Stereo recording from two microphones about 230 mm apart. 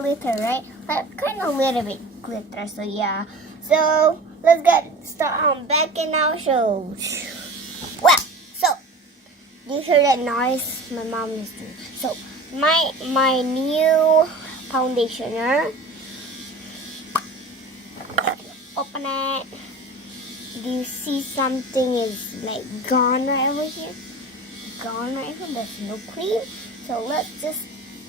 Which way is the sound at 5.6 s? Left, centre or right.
Right.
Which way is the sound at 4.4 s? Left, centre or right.
Centre.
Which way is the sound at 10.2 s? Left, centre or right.
Centre.